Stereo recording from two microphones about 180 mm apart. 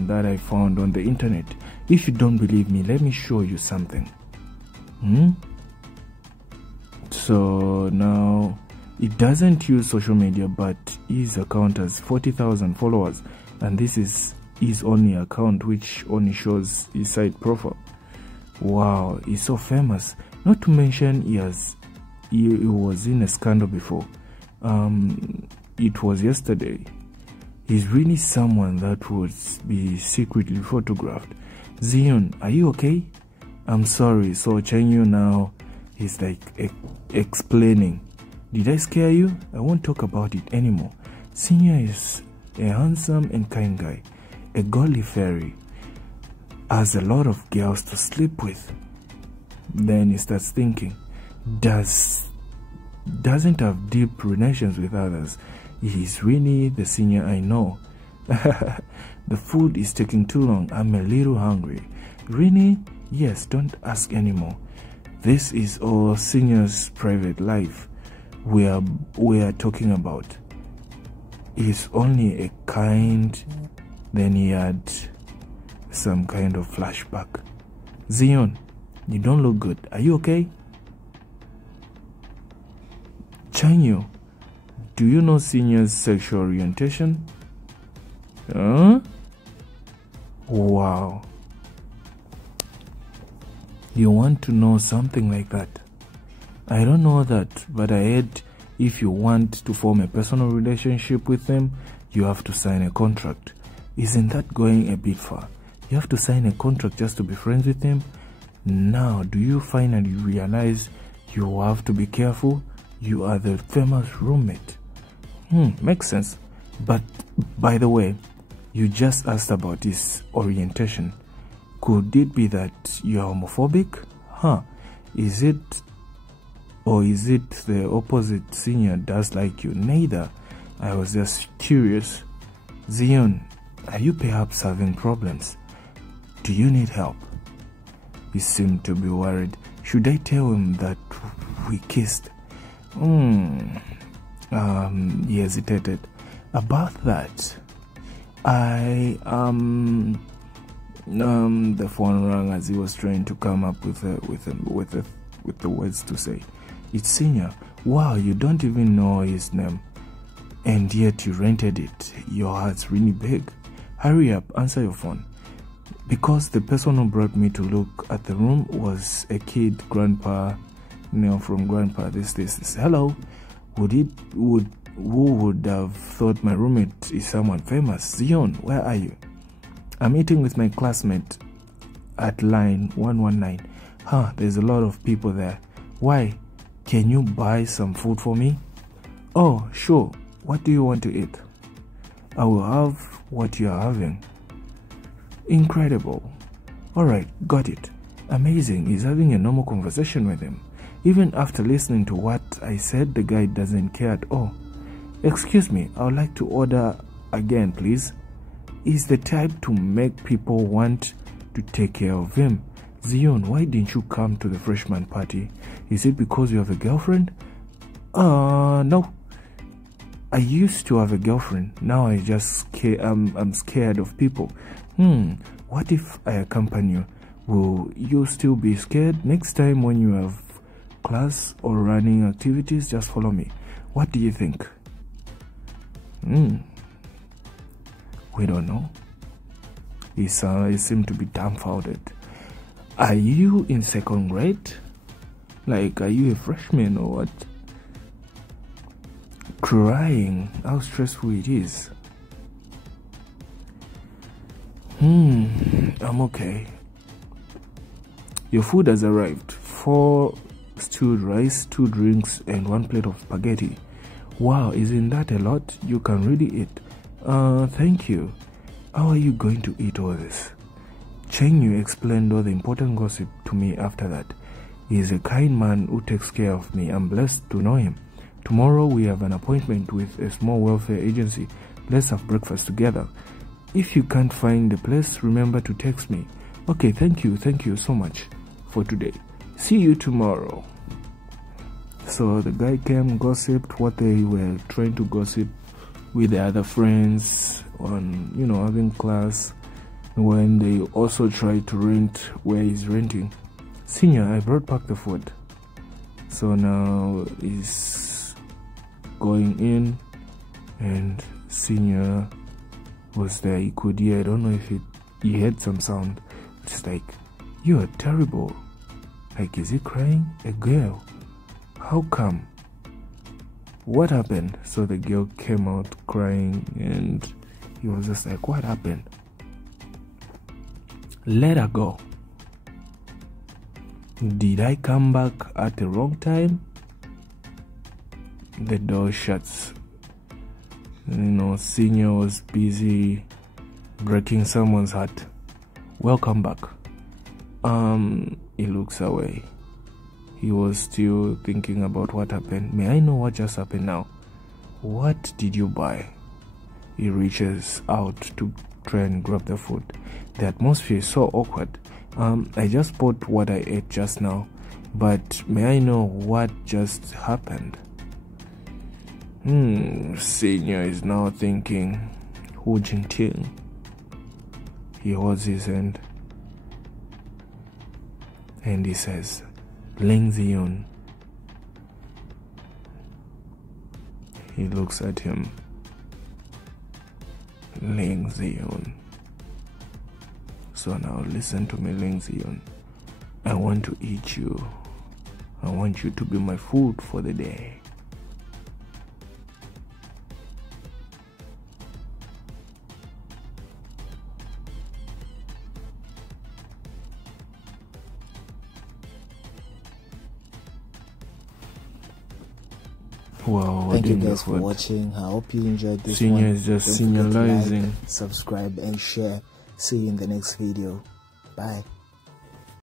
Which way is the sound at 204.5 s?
10° left (ahead or behind).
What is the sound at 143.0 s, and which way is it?
Speech, 5° left (ahead or behind).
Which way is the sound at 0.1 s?
10° left (ahead or behind).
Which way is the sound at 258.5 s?
10° left (ahead or behind).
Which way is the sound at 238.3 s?
10° left (ahead or behind).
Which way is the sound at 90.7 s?
10° left (ahead or behind).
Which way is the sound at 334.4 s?
10° left (ahead or behind).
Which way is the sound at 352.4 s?
10° left (ahead or behind).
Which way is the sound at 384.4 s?
5° left (ahead or behind).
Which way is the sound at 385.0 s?
10° left (ahead or behind).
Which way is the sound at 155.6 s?
15° left (ahead or behind).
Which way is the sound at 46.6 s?
10° left (ahead or behind).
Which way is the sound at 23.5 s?
10° left (ahead or behind).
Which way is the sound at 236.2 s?
5° left (ahead or behind).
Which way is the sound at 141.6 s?
15° left (ahead or behind).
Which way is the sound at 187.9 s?
10° left (ahead or behind).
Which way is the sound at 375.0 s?
10° left (ahead or behind).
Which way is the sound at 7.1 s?
10° left (ahead or behind).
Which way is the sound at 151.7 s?
15° left (ahead or behind).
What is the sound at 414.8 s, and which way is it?
Speech, 25° left (ahead or behind).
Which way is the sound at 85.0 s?
10° left (ahead or behind).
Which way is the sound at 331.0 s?
10° left (ahead or behind).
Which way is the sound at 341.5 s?
15° left (ahead or behind).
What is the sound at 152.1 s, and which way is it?
Speech, centre (ahead or behind).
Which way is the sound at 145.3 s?
15° left (ahead or behind).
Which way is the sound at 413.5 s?
5° left (ahead or behind).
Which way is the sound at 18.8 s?
10° left (ahead or behind).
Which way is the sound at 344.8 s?
10° left (ahead or behind).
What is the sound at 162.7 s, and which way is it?
Speech, centre (ahead or behind).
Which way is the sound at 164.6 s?
10° left (ahead or behind).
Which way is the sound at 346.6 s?
5° left (ahead or behind).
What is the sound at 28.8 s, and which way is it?
Speech, 10° left (ahead or behind).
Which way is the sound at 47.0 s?
10° left (ahead or behind).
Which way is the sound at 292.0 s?
15° left (ahead or behind).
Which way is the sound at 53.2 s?
10° left (ahead or behind).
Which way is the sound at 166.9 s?
Centre (ahead or behind).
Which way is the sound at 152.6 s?
15° left (ahead or behind).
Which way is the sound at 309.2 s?
10° left (ahead or behind).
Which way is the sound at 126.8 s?
15° left (ahead or behind).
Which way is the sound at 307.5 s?
10° left (ahead or behind).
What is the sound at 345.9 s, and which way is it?
Music, 10° left (ahead or behind).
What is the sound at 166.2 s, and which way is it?
Speech, 15° left (ahead or behind).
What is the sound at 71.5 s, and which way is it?
Speech, 15° left (ahead or behind).